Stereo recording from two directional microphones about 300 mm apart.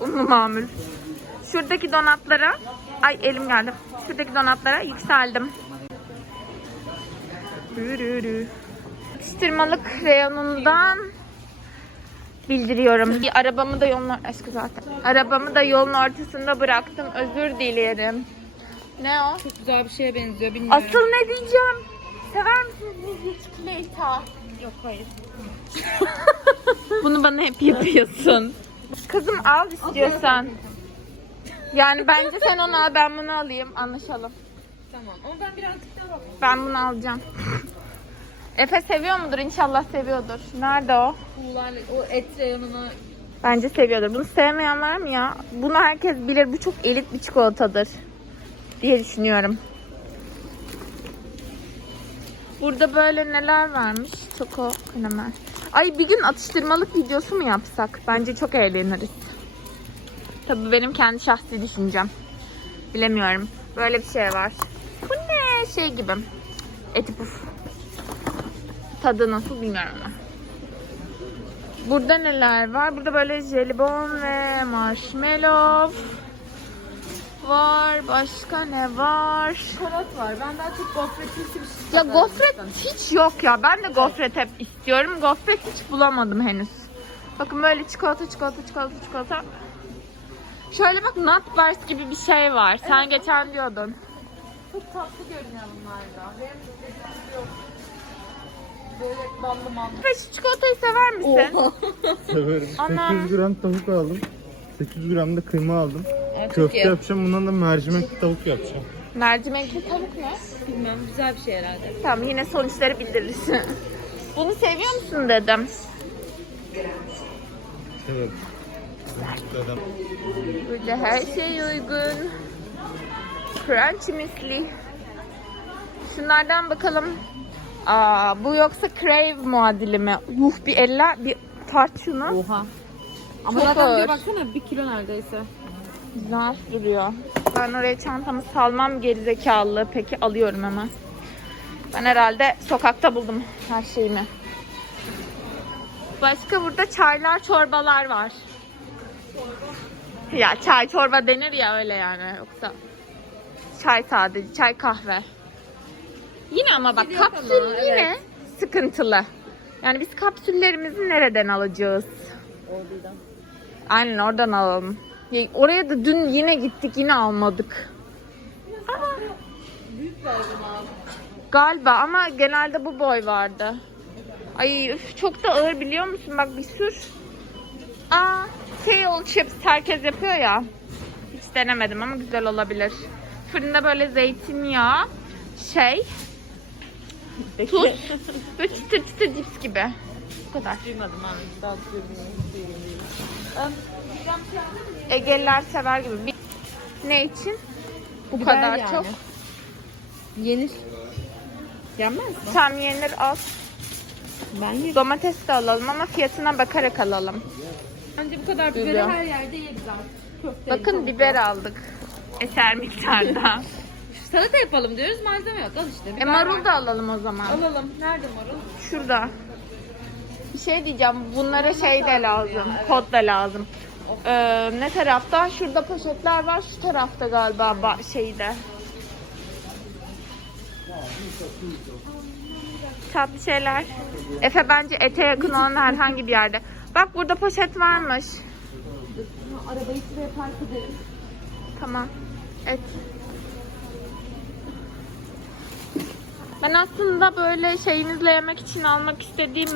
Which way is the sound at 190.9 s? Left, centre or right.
Left.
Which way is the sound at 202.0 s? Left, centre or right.
Left.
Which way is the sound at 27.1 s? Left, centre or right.
Centre.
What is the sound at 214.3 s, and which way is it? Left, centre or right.
A woman's voice, left.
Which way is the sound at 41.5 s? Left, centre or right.
Left.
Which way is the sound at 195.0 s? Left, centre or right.
Centre.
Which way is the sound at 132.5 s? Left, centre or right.
Centre.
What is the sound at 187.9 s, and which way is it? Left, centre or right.
Speech, left.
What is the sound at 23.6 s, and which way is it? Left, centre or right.
A woman's voice, centre.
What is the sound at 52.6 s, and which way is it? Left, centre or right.
Speech, centre.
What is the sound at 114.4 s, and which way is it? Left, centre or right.
A child's voice, left.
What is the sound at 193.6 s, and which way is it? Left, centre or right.
A woman's voice, centre.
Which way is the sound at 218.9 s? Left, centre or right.
Centre.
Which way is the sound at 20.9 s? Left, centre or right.
Centre.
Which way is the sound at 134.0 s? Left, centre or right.
Centre.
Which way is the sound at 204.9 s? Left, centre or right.
Centre.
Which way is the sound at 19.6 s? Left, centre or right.
Left.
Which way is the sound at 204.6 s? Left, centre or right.
Left.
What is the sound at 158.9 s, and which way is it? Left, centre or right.
A woman's voice, centre.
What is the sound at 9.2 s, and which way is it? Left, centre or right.
Speech, centre.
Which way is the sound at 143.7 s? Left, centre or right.
Centre.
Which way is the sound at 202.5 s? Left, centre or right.
Centre.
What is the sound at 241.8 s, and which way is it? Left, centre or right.
A woman's voice, centre.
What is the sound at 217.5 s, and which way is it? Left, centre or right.
A woman's voice, left.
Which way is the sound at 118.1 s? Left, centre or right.
Left.